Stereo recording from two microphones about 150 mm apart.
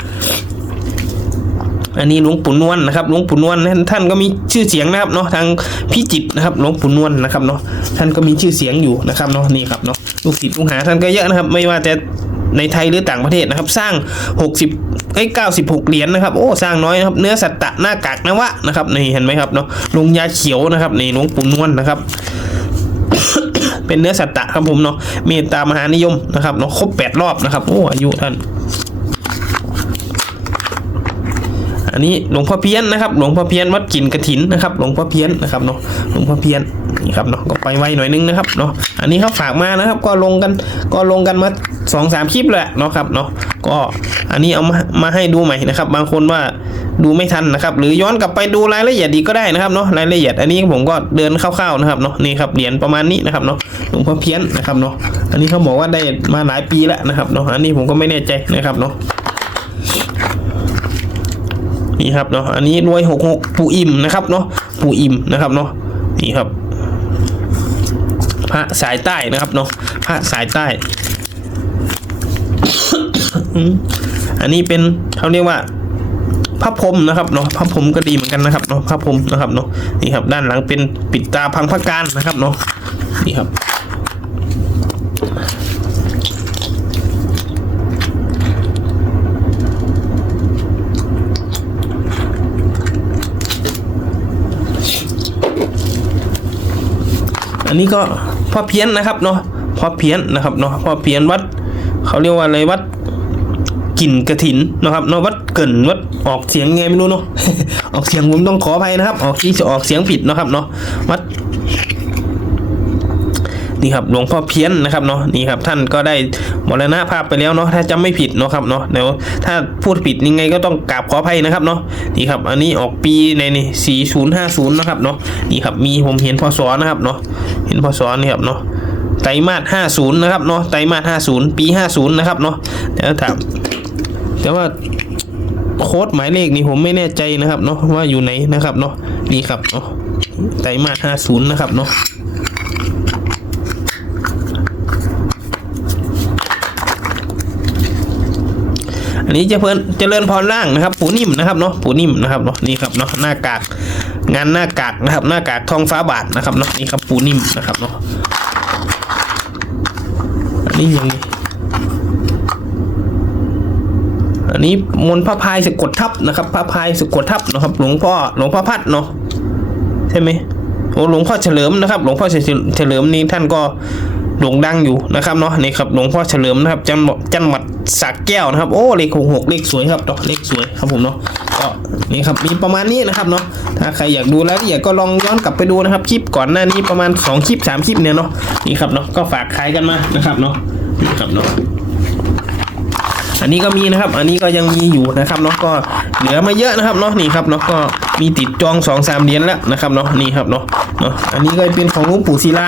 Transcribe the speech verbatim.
อันนี้หลวงปู่นวลนะครับหลวงปู่นวลท่านก็มีชื่อเสียงนะครับเนาะทางพิจิตรนะครับหลวงปู่นวลนะครับเนาะท่านก็มีชื่อเสียงอยู่นะครับเนาะนี่ครับเนาะลูกศิษย์ลูกหาท่านก็เยอะนะครับไม่ว่าจะในไทยหรือต่างประเทศนะครับสร้างหกสิบไอ้เก้าสิบหกเหรียญนะครับโอ้สร้างน้อยนะครับเนื้อสัตตะหน้ากากนวะนะครับนี่เห็นไหมครับเนาะลงยาเขียวนะครับนี่หลวงปู่นวลนะครับ เป็นเนื้อสัตตะครับผมเนาะเมตตามหานิยมนะครับเนาะครบแปดรอบนะครับโอ้อายุท่านอันนี้หลวงพ่อเพี้ยนนะครับหลวงพ่อเพี้ยนวัดกิ่นกฐินนะครับหลวงพ่อเพี้ยนนะครับเนาะหลวงพ่อเพี้ยนนี่ครับเนาะก็ไปไวหน่อยนึงนะครับเนาะอันนี้เขาฝากมานะครับก็ลงกันก็ลงกันมาสองสามคลิปแหละเนาะครับเนาะก็อันนี้เอามามาให้ดูใหม่นะครับบางคนว่าดูไม่ทันนะครับหรือย้อนกลับไปดูรายละเอียดดีก็ได้นะครับเนาะรายละเอียดอันนี้ผมก็เดินคร่าวๆนะครับเนาะนี่ครับเหรียญประมาณนี้นะครับเนาะหลวงพ่อเพี้ยนนะครับเนาะอันนี้เขาบอกว่าได้มาหลายปีแล้วนะครับเนาะอันนี้ผมก็ไม่แน่ใจนะครับเนาะนี่ครับเนาะอันนี้รวยหกหกปู่อิ่มนะครับเนาะปู่อิ่มนะครับเนาะนี่ครับพระสายใต้นะครับเนาะพระสายใต้ อันนี้เป็นเขาเรียกว่าพระพรหมนะครับเนาะพระพรหมก็ดีเหมือนกันนะครับเนาะพระพรหมนะครับเนาะนี่ครับด้านหลังเป็นปิดตาพังพระการนะครับเนาะนี่ครับอันนี้ก็พ่อเพี้ยนนะครับเนาะพ่อเพี้ยนนะครับเนาะพ่อเพี้ยนวัดเขาเรียกว่าอะไรวัดกิ่นกฐินนะครับเนาะวัดเกินวัดออกเสียงไงไม่รู้เนาะ ออกเสียงผมต้องขออภัยนะครับออกที่จะออกเสียงผิดนะครับเนาะวัดนี่ครับหลวงพ่อเพี้ยนนะครับเนาะนี่ครับท่านก็ได้มรณภาพไปแล้วเนาะถ้าจำไม่ผิดเนาะครับเนาะเดี๋ยวถ้าพูดผิดยังไงก็ต้องกราบขออภัยนะครับเนาะนี่ครับอันนี้ออกปีในนี่สี่ศูนย์ห้าศูนย์นะครับเนาะนี่ครับมีผมเห็นพศนะครับเนาะเห็นพศนี่ครับเนาะไตรมาสห้าสิบนะครับเนาะไตรมาสห้าสิบปีห้าสิบนะครับเนาะเดี๋ยวถามแต่ว่าโค้ดหมายเลขนี่ผมไม่แน่ใจนะครับเนาะว่าอยู่ไหนนะครับเนาะนี่ครับเนาะไตรมาสห้าสิบนะครับเนาะอันนี้จะเพิ่นเจริญพรล่างนะครับปู่นิ่มนะครับเนาะปู่นิ่มนะครับเนาะนี่ครับเนาะหน้ากากงานหน้ากากนะครับหน้ากากทองฟ้าบาทนะครับเนาะนี่ครับปู่นิ่มนะครับเนาะอันนี้ยังอันนี้มนต์พระพายสะกดทับนะครับพระพายสะกดทับนะครับหลวงพ่อหลวงพ่อพัดเนาะใช่ไหมโอ้หลวงพ่อเฉลิมนะครับหลวงพ่อเฉลิมนี่ท่านก็โด่งดังอยู่นะครับเนาะนี่ครับหลวงพ่อเฉลิมนะครับจังหวัดจังหวัดสระแก้วนะครับโอ้เลขหกหกเลขสวยครับเนาะเลขสวยครับผมเนาะก็นี่ครับมีประมาณนี้นะครับเนาะถ้าใครอยากดูรายละเอียดก็ลองย้อนกลับไปดูนะครับคลิปก่อนหน้านี้ประมาณสองคลิปสามคลิปเนี่ยเนาะนี่ครับเนาะก็ฝากขายกันมานะครับเนาะนี่ครับเนาะอันนี้ก็มีนะครับอันนี้ก็ยังมีอยู่นะครับเนาะก็เหลือมาเยอะนะครับเนาะนี่ครับเนาะก็มีติดจองสองสามเหรียญแล้วนะครับเนาะนี่ครับเนาะเนาะอันนี้ก็เป็นของหลวงปู่ศิลา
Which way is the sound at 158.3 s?
20° left (ahead or behind).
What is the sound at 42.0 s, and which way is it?
Speech, 10° left (ahead or behind).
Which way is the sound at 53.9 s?
30° left (ahead or behind).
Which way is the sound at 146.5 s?
20° left (ahead or behind).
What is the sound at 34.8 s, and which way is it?
Speech, 20° left (ahead or behind).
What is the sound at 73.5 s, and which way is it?
Speech, 5° right (ahead or behind).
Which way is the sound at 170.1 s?
Centre (ahead or behind).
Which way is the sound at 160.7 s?
25° left (ahead or behind).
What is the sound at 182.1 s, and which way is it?
Speech, 25° left (ahead or behind).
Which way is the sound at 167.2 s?
10° left (ahead or behind).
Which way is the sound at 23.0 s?
5° right (ahead or behind).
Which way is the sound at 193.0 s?
10° left (ahead or behind).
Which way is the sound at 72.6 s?
40° right (ahead or behind).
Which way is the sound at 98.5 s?
Centre (ahead or behind).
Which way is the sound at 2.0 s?
5° left (ahead or behind).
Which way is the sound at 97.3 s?
25° left (ahead or behind).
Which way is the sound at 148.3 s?
Centre (ahead or behind).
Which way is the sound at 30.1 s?
10° left (ahead or behind).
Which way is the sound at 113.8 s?
Centre (ahead or behind).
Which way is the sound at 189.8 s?
45° left (ahead or behind).